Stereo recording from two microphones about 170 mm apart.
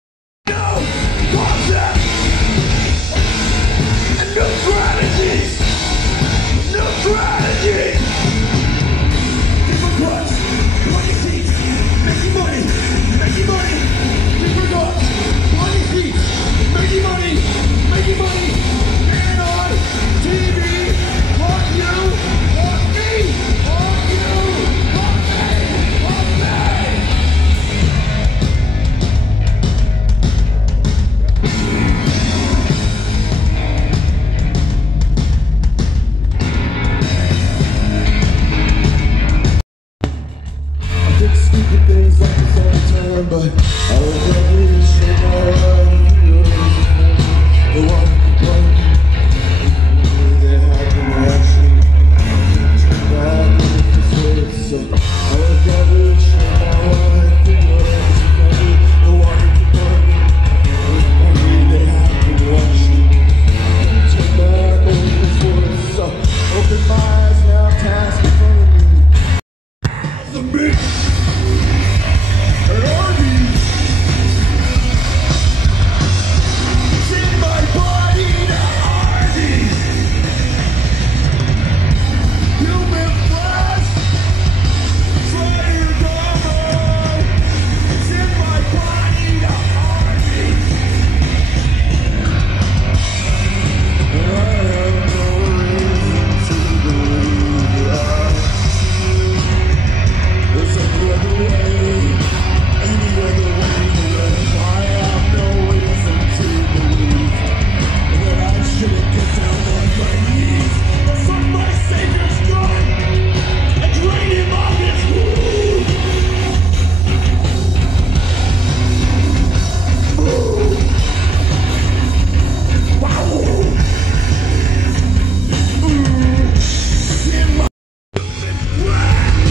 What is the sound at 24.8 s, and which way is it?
Music, 30° left (ahead or behind).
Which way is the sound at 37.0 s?
30° left (ahead or behind).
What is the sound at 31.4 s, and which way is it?
Music, 30° left (ahead or behind).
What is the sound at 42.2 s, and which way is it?
Music, 35° left (ahead or behind).